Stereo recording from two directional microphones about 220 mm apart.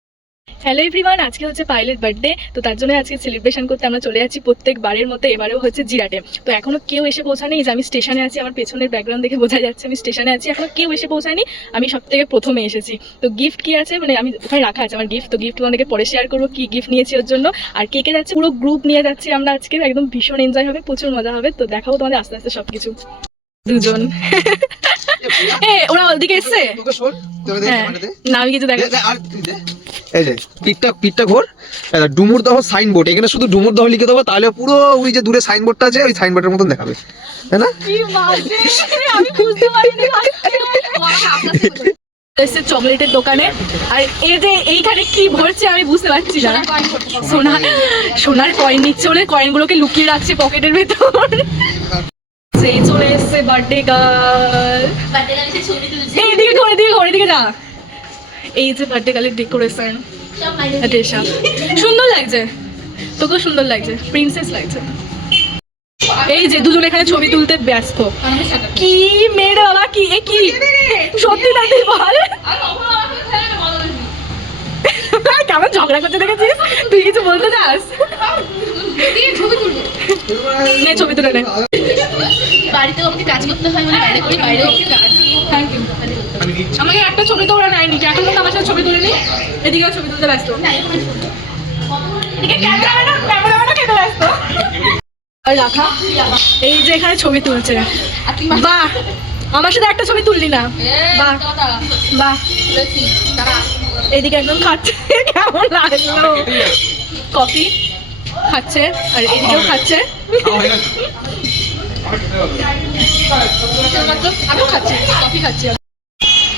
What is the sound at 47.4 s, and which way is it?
A woman's voice, 5° right (ahead or behind).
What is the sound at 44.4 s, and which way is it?
A woman's voice, 10° right (ahead or behind).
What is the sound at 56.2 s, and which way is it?
Speech, 10° left (ahead or behind).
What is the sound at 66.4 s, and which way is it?
A woman's voice, centre (ahead or behind).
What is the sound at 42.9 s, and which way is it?
A woman's voice, 15° right (ahead or behind).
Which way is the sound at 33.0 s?
20° left (ahead or behind).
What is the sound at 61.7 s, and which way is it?
A woman's voice, centre (ahead or behind).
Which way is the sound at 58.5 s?
Centre (ahead or behind).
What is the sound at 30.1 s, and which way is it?
Speech, 15° left (ahead or behind).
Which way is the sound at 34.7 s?
Centre (ahead or behind).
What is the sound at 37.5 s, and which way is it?
Speech, 15° left (ahead or behind).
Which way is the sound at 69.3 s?
Centre (ahead or behind).